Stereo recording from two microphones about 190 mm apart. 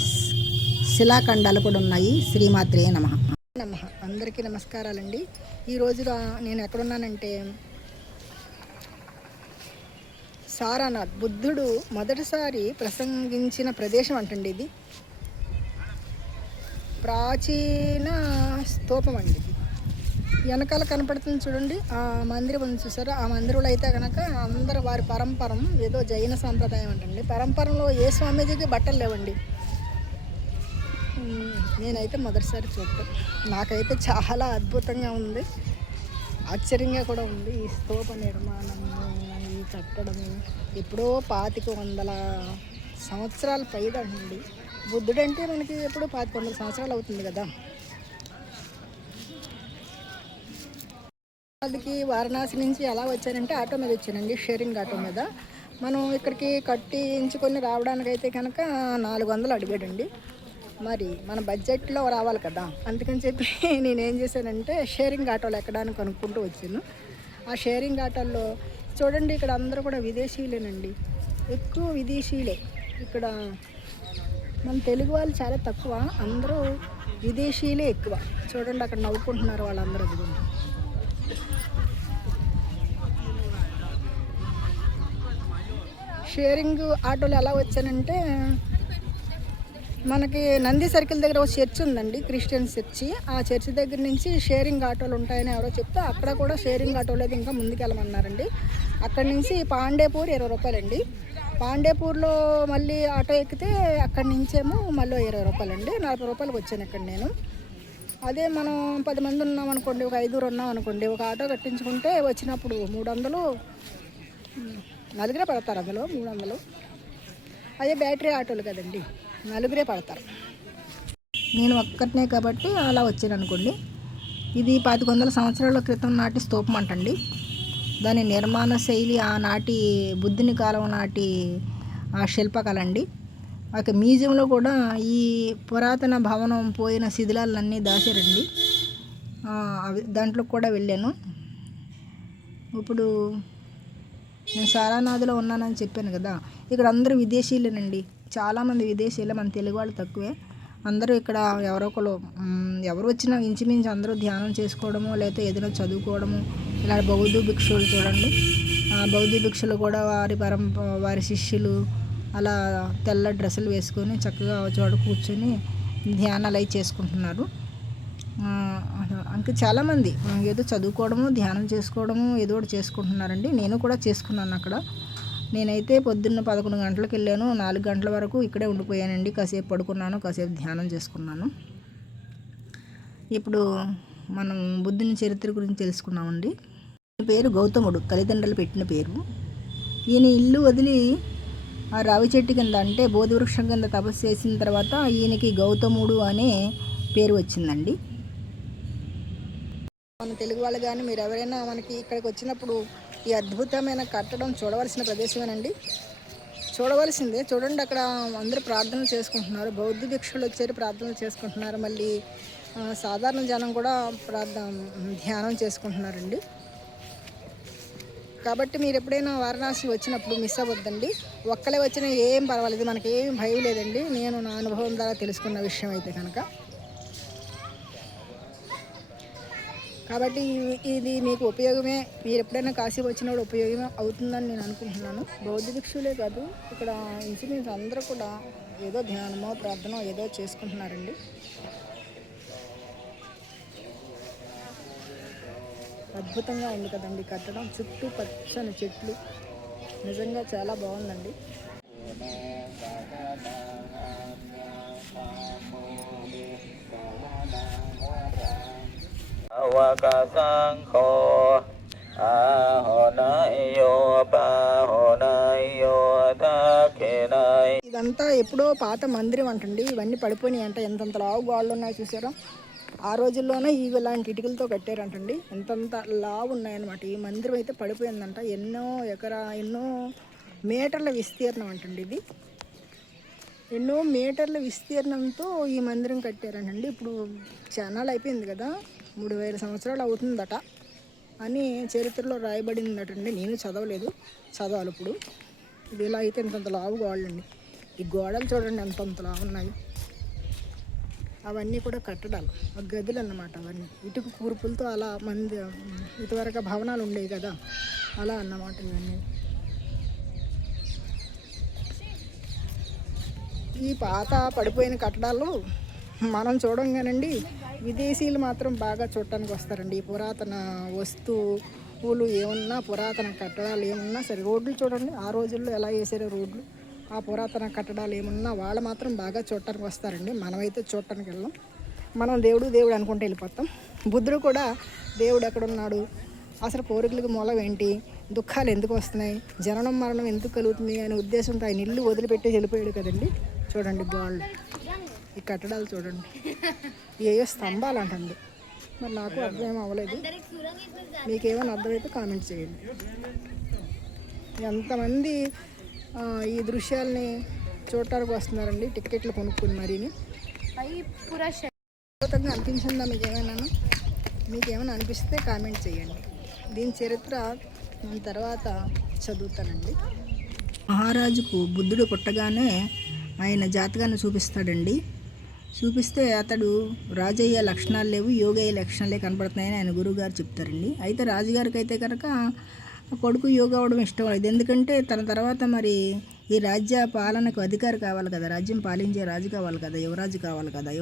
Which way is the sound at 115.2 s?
Centre (ahead or behind).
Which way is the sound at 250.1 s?
10° right (ahead or behind).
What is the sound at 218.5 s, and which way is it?
Speech, centre (ahead or behind).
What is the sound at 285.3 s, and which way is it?
A woman's voice, 20° right (ahead or behind).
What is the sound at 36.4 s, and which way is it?
A child's voice, centre (ahead or behind).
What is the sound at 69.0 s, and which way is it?
Speech, 5° left (ahead or behind).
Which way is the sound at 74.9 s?
5° right (ahead or behind).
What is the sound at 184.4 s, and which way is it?
Speech, 5° right (ahead or behind).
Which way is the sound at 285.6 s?
5° right (ahead or behind).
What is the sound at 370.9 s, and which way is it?
Speech, 15° left (ahead or behind).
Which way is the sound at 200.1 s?
Centre (ahead or behind).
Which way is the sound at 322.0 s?
Centre (ahead or behind).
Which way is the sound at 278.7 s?
Centre (ahead or behind).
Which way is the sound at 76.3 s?
15° right (ahead or behind).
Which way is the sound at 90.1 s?
Centre (ahead or behind).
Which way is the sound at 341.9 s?
15° right (ahead or behind).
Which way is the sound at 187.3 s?
15° left (ahead or behind).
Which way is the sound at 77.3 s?
5° left (ahead or behind).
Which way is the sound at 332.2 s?
5° left (ahead or behind).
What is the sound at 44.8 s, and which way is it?
Speech, 20° left (ahead or behind).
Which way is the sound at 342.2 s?
Centre (ahead or behind).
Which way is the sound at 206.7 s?
5° left (ahead or behind).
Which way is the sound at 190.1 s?
15° left (ahead or behind).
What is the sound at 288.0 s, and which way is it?
A woman's voice, 20° right (ahead or behind).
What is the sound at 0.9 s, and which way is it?
Speech, 15° left (ahead or behind).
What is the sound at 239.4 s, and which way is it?
Speech, centre (ahead or behind).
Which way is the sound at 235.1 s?
10° right (ahead or behind).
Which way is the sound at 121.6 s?
15° left (ahead or behind).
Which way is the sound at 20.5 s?
5° left (ahead or behind).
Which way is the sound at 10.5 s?
5° left (ahead or behind).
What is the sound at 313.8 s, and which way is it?
Speech, centre (ahead or behind).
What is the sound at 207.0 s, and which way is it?
Speech, centre (ahead or behind).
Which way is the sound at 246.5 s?
5° left (ahead or behind).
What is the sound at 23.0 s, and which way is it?
Speech, 5° right (ahead or behind).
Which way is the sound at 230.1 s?
5° left (ahead or behind).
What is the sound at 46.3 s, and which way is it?
Speech, 20° left (ahead or behind).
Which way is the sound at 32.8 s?
25° left (ahead or behind).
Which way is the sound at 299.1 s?
5° right (ahead or behind).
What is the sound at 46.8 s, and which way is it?
Speech, centre (ahead or behind).